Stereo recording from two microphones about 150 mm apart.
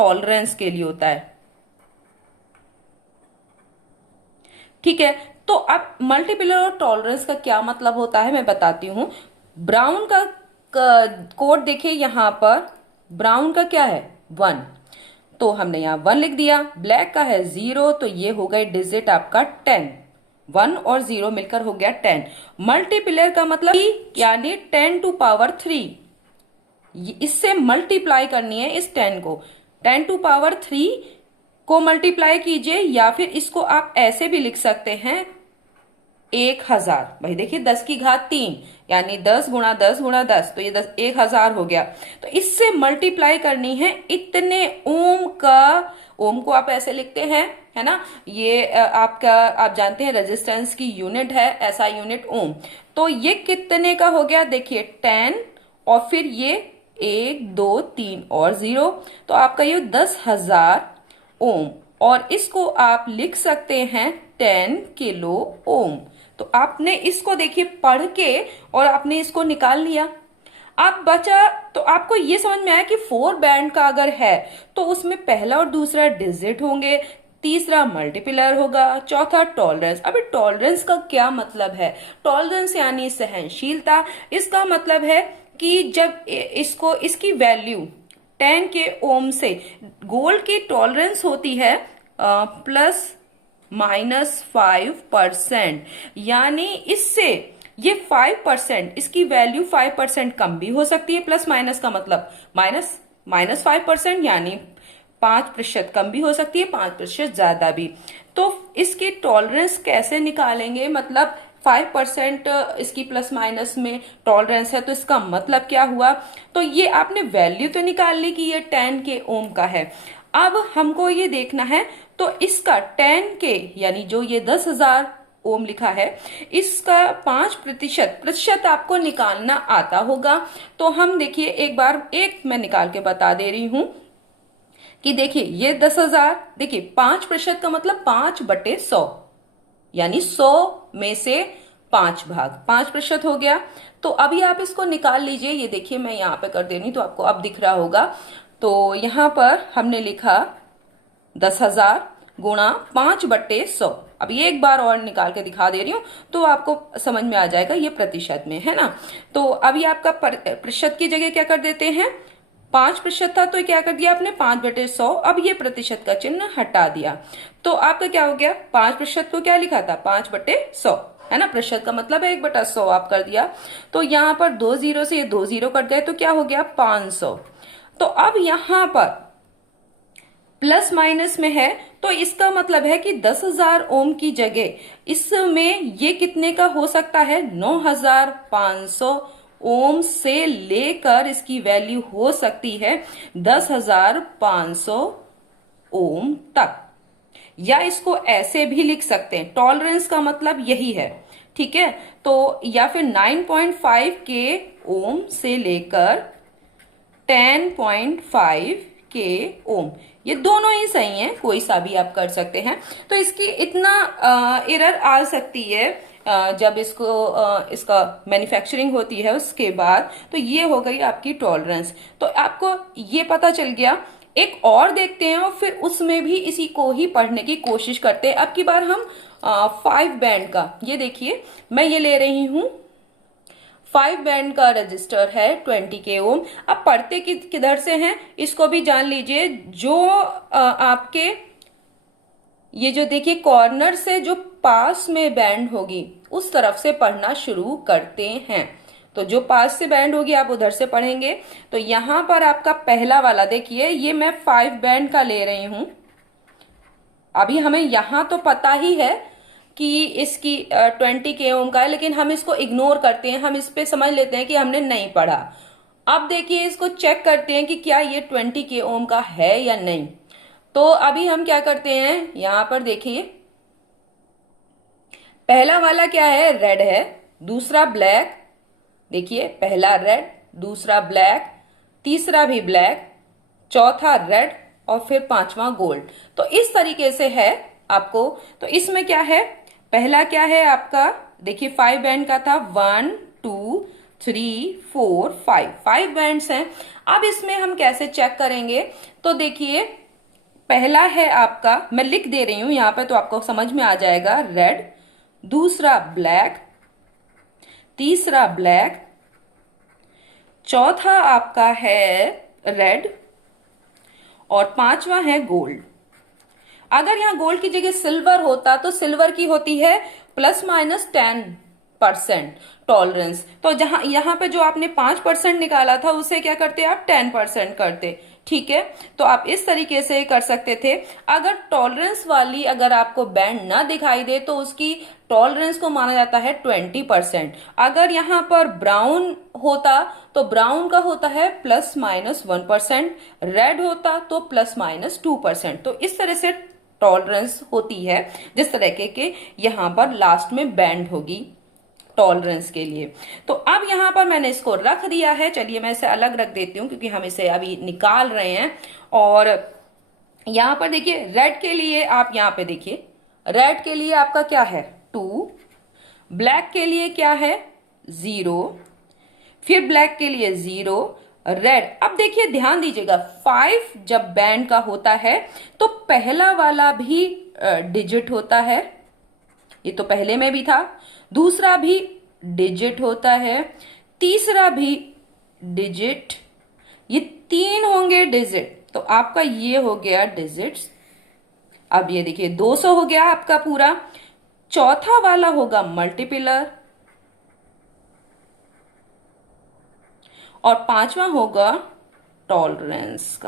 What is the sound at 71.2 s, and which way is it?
A woman's voice, 45° right (ahead or behind).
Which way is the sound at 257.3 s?
35° right (ahead or behind).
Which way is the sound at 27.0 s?
35° right (ahead or behind).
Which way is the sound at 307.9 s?
40° right (ahead or behind).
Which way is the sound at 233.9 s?
40° right (ahead or behind).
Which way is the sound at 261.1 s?
40° right (ahead or behind).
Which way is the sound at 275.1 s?
40° right (ahead or behind).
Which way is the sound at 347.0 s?
35° right (ahead or behind).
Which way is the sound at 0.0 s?
50° right (ahead or behind).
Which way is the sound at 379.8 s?
35° right (ahead or behind).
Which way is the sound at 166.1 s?
40° right (ahead or behind).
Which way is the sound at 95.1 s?
55° right (ahead or behind).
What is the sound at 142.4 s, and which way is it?
Speech, 35° right (ahead or behind).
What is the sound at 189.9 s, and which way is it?
A woman's voice, 40° right (ahead or behind).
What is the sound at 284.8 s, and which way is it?
A woman's voice, 40° right (ahead or behind).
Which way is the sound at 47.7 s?
40° right (ahead or behind).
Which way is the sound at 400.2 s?
40° right (ahead or behind).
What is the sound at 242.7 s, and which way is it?
A woman's voice, 40° right (ahead or behind).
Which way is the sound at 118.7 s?
45° right (ahead or behind).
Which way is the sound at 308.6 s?
40° right (ahead or behind).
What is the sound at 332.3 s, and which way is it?
A woman's voice, 40° right (ahead or behind).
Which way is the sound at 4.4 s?
45° right (ahead or behind).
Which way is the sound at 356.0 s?
50° right (ahead or behind).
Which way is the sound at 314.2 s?
45° right (ahead or behind).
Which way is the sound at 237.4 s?
40° right (ahead or behind).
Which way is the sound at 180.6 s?
40° right (ahead or behind).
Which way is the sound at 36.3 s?
40° right (ahead or behind).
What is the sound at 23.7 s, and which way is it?
A woman's voice, 40° right (ahead or behind).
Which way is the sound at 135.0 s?
40° right (ahead or behind).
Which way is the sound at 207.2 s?
45° right (ahead or behind).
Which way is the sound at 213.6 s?
25° right (ahead or behind).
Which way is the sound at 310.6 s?
45° right (ahead or behind).